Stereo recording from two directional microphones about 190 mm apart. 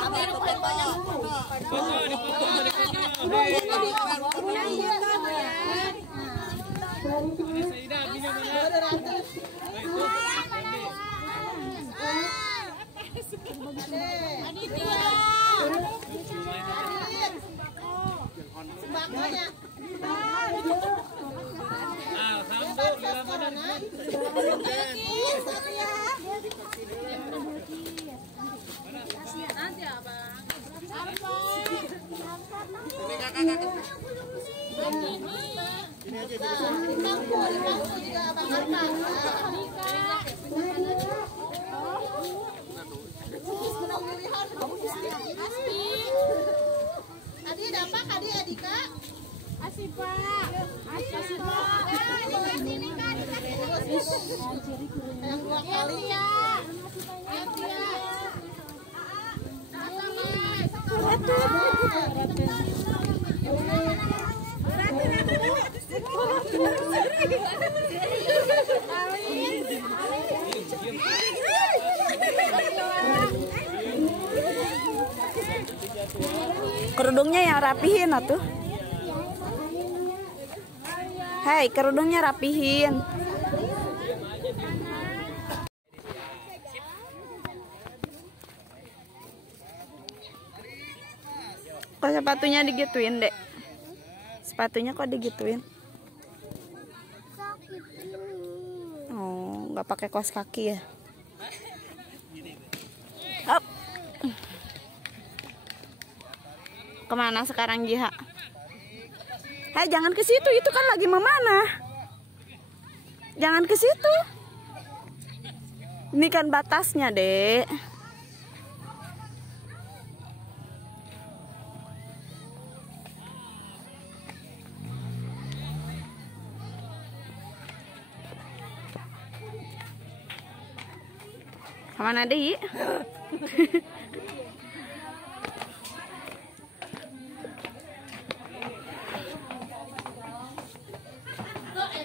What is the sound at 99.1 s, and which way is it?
Speech, 5° right (ahead or behind).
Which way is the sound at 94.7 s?
10° right (ahead or behind).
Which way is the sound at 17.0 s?
55° left (ahead or behind).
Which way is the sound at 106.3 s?
65° right (ahead or behind).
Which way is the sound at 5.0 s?
60° right (ahead or behind).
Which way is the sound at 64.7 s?
60° right (ahead or behind).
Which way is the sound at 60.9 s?
50° left (ahead or behind).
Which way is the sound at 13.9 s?
55° left (ahead or behind).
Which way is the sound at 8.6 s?
55° left (ahead or behind).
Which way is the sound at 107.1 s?
5° right (ahead or behind).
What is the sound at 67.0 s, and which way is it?
Chatter, 55° right (ahead or behind).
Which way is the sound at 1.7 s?
65° right (ahead or behind).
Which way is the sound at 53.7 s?
50° left (ahead or behind).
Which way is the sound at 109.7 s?
15° right (ahead or behind).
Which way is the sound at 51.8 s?
50° left (ahead or behind).